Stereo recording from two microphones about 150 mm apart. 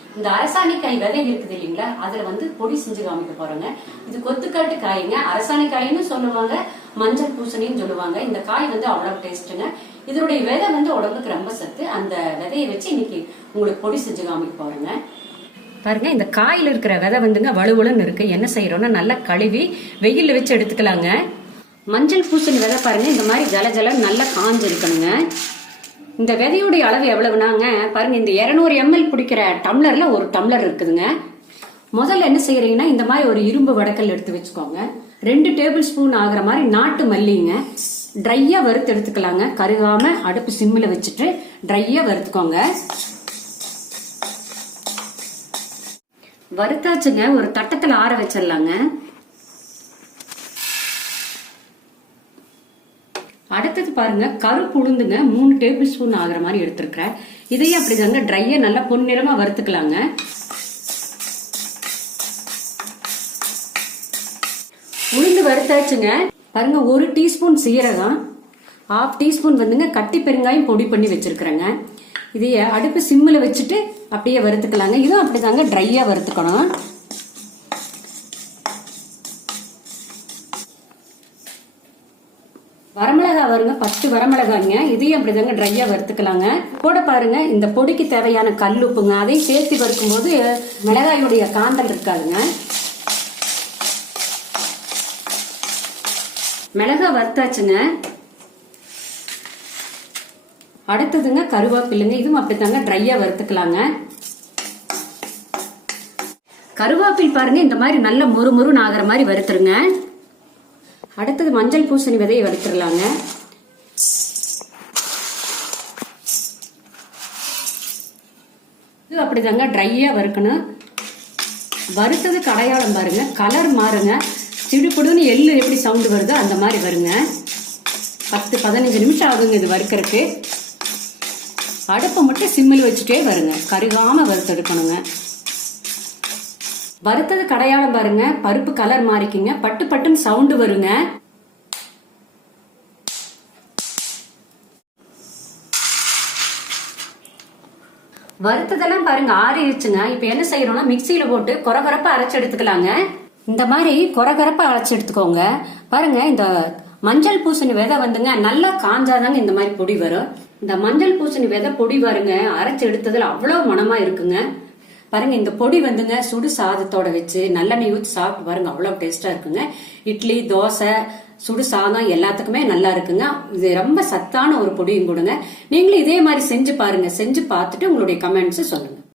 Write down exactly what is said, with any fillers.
இந்த அரசாணி காய் விதை இருக்குது இல்லைங்களா, அதுல வந்து பொடி செஞ்சு காமிக்க போறோங்க. இது கொத்துக்காட்டு காய்ங்க, அரசாணி காயின்னு சொல்லுவாங்க, மஞ்சள் பூசணின்னு சொல்லுவாங்க. இந்த காய் வந்து அவ்வளவு டேஸ்ட்டுங்க. இதனுடைய விதை வந்து உடம்புக்கு ரொம்ப சத்து. அந்த விதையை வச்சு இன்னைக்கு உங்களுக்கு பொடி செஞ்சு காமிக்க போறேங்க. பாருங்க, இந்த காயில இருக்கிற விதை வந்துங்க வலுவலுன்னு இருக்கு. என்ன செய்யறோம்னா நல்லா கழுவி வெயில வச்சு எடுத்துக்கலாங்க. மஞ்சள் பூசணி விதை பாருங்க, இந்த மாதிரி ஜல ஜல நல்லா காஞ்சு இருக்கணுங்க. இந்த விதையுடைய அளவு எவ்வளவுனாங்க பாருங்க, இந்த இருநூறு எம்எல் பிடிக்கிற டம்ளர்ல ஒரு டம்ளர் இருக்குதுங்க. முதல்ல என்ன செய்யறீங்கன்னா, இந்த மாதிரி ஒரு இரும்பு வடக்கல் எடுத்து வச்சுக்கோங்க. ரெண்டு டேபிள் ஸ்பூன் ஆகுற மாதிரி நாட்டு மல்லிங்க ட்ரையா வறுத்து எடுத்துக்கலாங்க. கருகாம அடுப்பு சிம்மில வச்சுட்டு ட்ரையா வறுத்துக்கோங்க. வறுத்தாச்சுங்க, ஒரு தட்டத்துல ஆற வச்சிடலாங்க. அடுத்தது பாருங்க, கருப்பு உளுந்துங்க மூணு டேபிள் ஸ்பூன் ஆகுற மாதிரி எடுத்துருக்கிறேன். இதையும் அப்படிதாங்க ட்ரையா நல்லா பொன்னிறமா வறுத்துக்கலாங்க. உளுந்து வறுத்தாச்சுங்க. பாருங்க, ஒரு டீஸ்பூன் சீரகம், ஹாஃப் டீஸ்பூன் வந்துங்க கட்டி பெருங்காயம் பொடி பண்ணி வச்சிருக்கிறேங்க. இதைய அடுப்பு சிம்மில வச்சுட்டு அப்படியே வறுத்துக்கலாங்க. இதுவும் அப்படிதாங்க ட்ரையா வறுத்துக்கணும். வரமிளகா வருங்க, பத்து வரமிளகாங்க. இதையும் அப்படிதாங்க ட்ரையா வறுத்துக்கலாங்க. கூட பாருங்க, இந்த பொடிக்கு தேவையான கல் உப்புங்க, அதையும் சேர்த்து வறுக்கும் போது மிளகாயுடைய காந்தல் இருக்காதுங்க. மிளகா வறுத்தாச்சுங்க. அடுத்ததுங்க கருவேப்பிலைங்க, இதுவும் அப்படித்தாங்க ட்ரையா வறுத்துக்கலாங்க. கருவேப்பில் பாருங்க, இந்த மாதிரி நல்ல முறு முறுன்னு ஆகிற மாதிரி வறுத்துருங்க. அடுத்தது மஞ்சள் பூசணி விதையை வறுத்துடலாங்க. இது அப்படிதாங்க ட்ரையா வறுக்கணும். வறுத்ததுக்கு அடையாளம் பாருங்க, கலர் மாறுங்க. சிடுபுடுன்னு எள்ளு எப்படி சவுண்டு வருதோ அந்த மாதிரி வருங்க. பத்து பதினஞ்சு நிமிஷம் ஆகுங்க இது வறுக்கிறதுக்கு. அடுப்பை மட்டும் சிம்மில் வச்சுட்டே வருங்க, கருகாம வறுத்து எடுக்கணுங்க. வறுத்தது கடையாளம் பாருங்க, பருப்பு கலர் மாறிக்குங்க, பட்டு பட்டுன்னு சவுண்டு வருங்க. வறுத்ததெல்லாம் பாருங்க ஆறிடுச்சுங்க. இப்ப என்ன செய்யறோம்னா, மிக்சியில போட்டு கொரகொரப்பா அரைச்சு எடுத்துக்கலாங்க. இந்த மாதிரி கொரகொரப்பா அரைச்சு எடுத்துக்கோங்க. பாருங்க, இந்த மஞ்சள் பூசணி விதை வந்துங்க நல்லா காஞ்சாதாங்க இந்த மாதிரி பொடி வரும். இந்த மஞ்சள் பூசணி விதை பொடி பாருங்க அரைச்சு எடுத்ததுல அவ்வளவு மனமா இருக்குங்க. பாருங்க, இந்த பொடி வந்துங்க சுடு சாதத்தோட வச்சு நல்லெண்ணெய் ஊற்றி சாப்பிட்டு பாருங்க, அவ்வளவு டேஸ்டா இருக்குங்க. இட்லி, தோசை, சுடு சாதம் எல்லாத்துக்குமே நல்லா இருக்குங்க. இது ரொம்ப சத்தான ஒரு பொடியும் கொடுங்க. நீங்களும் இதே மாதிரி செஞ்சு பாருங்க. செஞ்சு பார்த்துட்டு உங்களுடைய கமெண்ட்ஸ் சொல்லுங்க.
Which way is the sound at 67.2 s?
35° left (ahead or behind).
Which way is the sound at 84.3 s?
40° left (ahead or behind).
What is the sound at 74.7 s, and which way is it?
A woman's voice, 35° left (ahead or behind).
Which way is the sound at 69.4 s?
25° left (ahead or behind).